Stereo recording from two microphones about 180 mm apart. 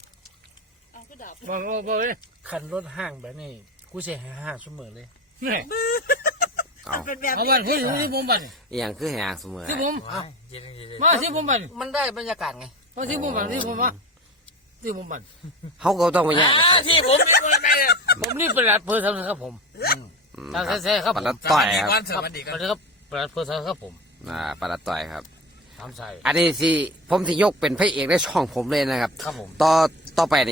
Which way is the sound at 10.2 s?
35° left (ahead or behind).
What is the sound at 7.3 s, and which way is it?
Speech, 60° right (ahead or behind).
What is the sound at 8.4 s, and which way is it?
Speech, centre (ahead or behind).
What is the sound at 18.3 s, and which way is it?
Speech, 10° right (ahead or behind).